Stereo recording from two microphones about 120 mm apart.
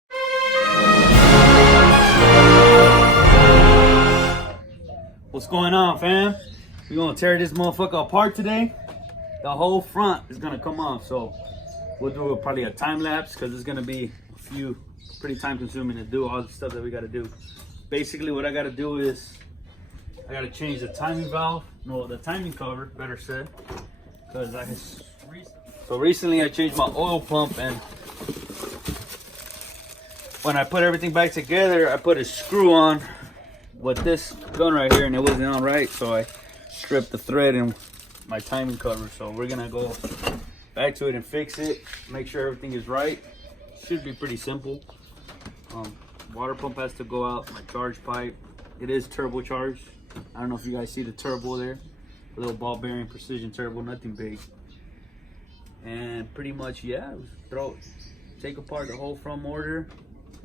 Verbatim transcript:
What's going on, fam? We're gonna tear this motherfucker apart today. The whole front is gonna come off, so we'll do a, probably a time lapse because it's gonna be a few pretty time consuming to do all the stuff that we gotta do. Basically, what I gotta do is I gotta change the timing valve, no, the timing cover, better said, because I. So recently I changed my oil pump, and when I put everything back together, I put a screw on with this gun right here, and it wasn't on right, so I stripped the thread in my timing cover. So we're gonna go back to it and fix it, make sure everything is right. Should be pretty simple. Um, water pump has to go out, my charge pipe. It is turbocharged. I don't know if you guys see the turbo there, a little ball bearing precision turbo, nothing big. And pretty much, yeah, throw, take apart the whole front motor,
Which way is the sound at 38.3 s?
Centre (ahead or behind).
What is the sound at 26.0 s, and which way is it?
Speech, 10° right (ahead or behind).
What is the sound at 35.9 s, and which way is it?
Speech, 5° right (ahead or behind).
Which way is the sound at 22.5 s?
Centre (ahead or behind).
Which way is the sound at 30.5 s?
Centre (ahead or behind).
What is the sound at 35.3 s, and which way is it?
Speech, 25° right (ahead or behind).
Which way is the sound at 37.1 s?
25° right (ahead or behind).